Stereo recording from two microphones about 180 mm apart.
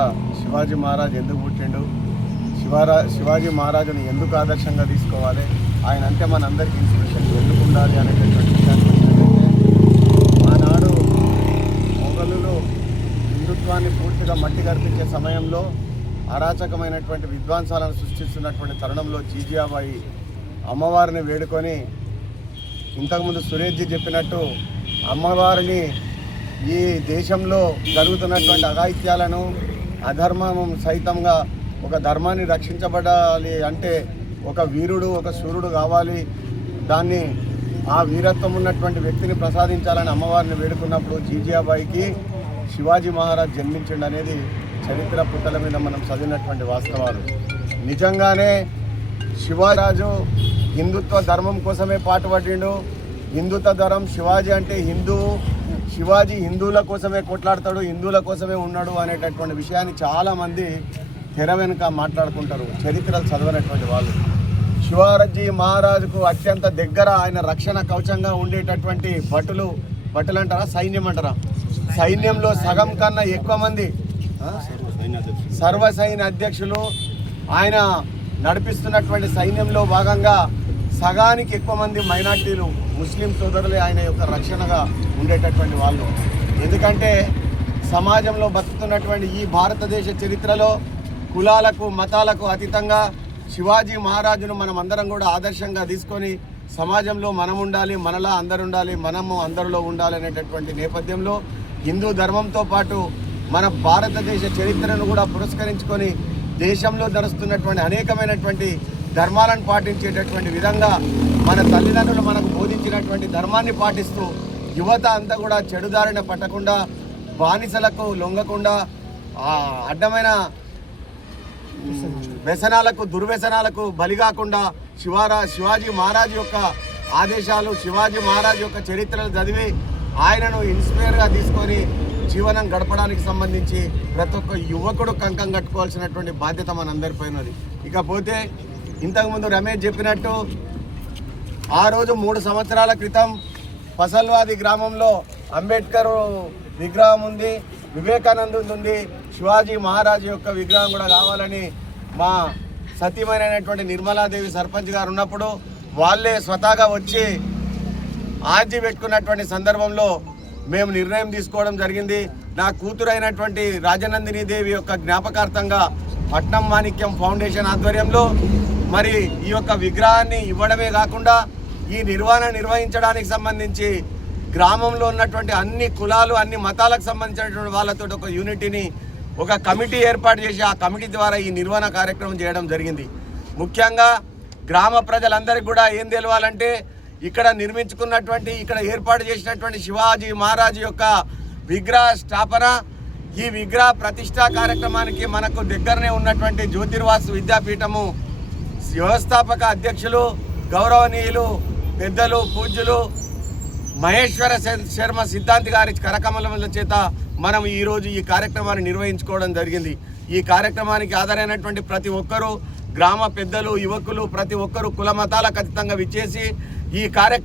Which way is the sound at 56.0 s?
25° right (ahead or behind).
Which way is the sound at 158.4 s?
Centre (ahead or behind).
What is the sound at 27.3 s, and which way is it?
Speech, 10° right (ahead or behind).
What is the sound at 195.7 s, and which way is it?
Speech, centre (ahead or behind).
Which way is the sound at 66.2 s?
30° right (ahead or behind).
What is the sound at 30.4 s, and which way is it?
Speech, 30° right (ahead or behind).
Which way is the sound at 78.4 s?
25° right (ahead or behind).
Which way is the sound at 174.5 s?
5° right (ahead or behind).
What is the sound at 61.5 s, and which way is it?
Speech, 30° right (ahead or behind).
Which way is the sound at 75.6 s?
25° right (ahead or behind).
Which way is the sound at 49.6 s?
25° right (ahead or behind).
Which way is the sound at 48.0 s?
25° right (ahead or behind).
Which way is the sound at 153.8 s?
35° right (ahead or behind).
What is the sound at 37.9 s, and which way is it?
Speech, 30° right (ahead or behind).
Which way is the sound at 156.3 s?
25° right (ahead or behind).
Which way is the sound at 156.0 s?
5° right (ahead or behind).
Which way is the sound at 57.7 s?
25° right (ahead or behind).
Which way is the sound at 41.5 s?
30° right (ahead or behind).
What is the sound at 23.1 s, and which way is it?
Speech, 30° right (ahead or behind).